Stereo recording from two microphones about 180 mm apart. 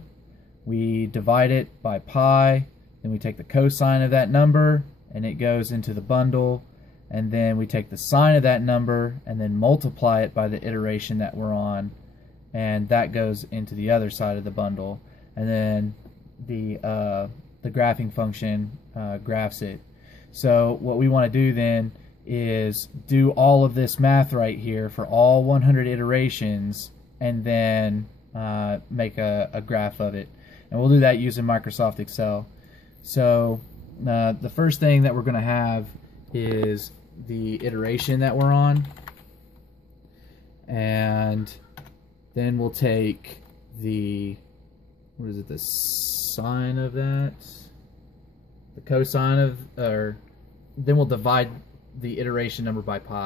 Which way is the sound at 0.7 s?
45° left (ahead or behind).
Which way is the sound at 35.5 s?
50° left (ahead or behind).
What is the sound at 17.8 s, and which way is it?
Speech, 45° left (ahead or behind).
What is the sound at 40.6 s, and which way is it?
Speech, 65° left (ahead or behind).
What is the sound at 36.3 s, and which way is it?
Speech, 60° left (ahead or behind).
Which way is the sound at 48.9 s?
60° left (ahead or behind).